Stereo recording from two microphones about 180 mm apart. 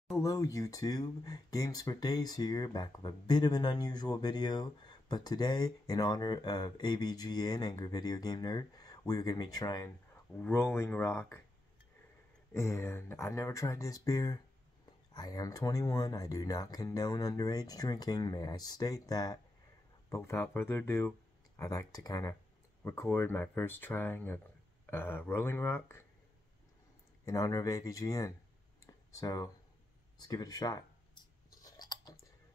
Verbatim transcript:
Hello YouTube, GameSmurfDaze here, back with a bit of an unusual video, but today, in honor of A V G N, Angry Video Game Nerd, we're going to be trying Rolling Rock, and I've never tried this beer. I am twenty-one, I do not condone underage drinking, may I state that, but without further ado, I'd like to kind of record my first trying of uh, Rolling Rock in honor of A V G N, so let's give it a shot.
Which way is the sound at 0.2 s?
20° left (ahead or behind).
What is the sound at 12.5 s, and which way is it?
Speech, 15° left (ahead or behind).